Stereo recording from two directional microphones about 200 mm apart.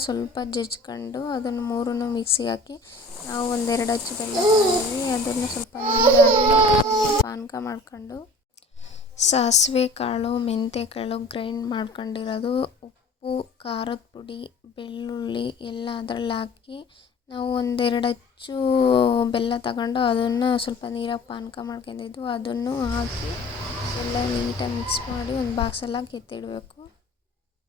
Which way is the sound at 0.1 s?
20° left (ahead or behind).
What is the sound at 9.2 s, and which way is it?
Speech, 35° left (ahead or behind).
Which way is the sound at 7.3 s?
15° left (ahead or behind).